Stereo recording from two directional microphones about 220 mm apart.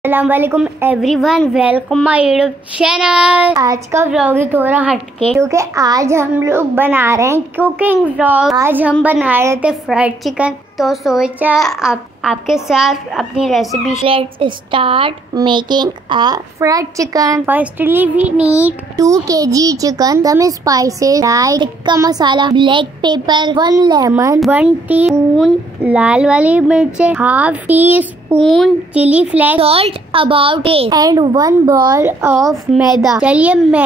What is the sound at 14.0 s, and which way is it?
Speech, 25° right (ahead or behind).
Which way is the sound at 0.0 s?
10° right (ahead or behind).